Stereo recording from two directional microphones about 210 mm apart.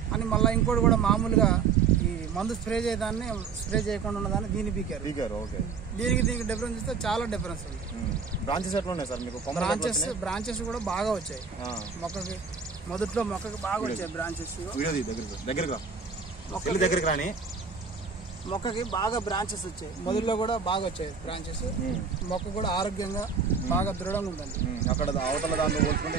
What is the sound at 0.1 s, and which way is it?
Speech, 5° left (ahead or behind).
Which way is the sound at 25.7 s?
50° right (ahead or behind).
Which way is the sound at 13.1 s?
5° left (ahead or behind).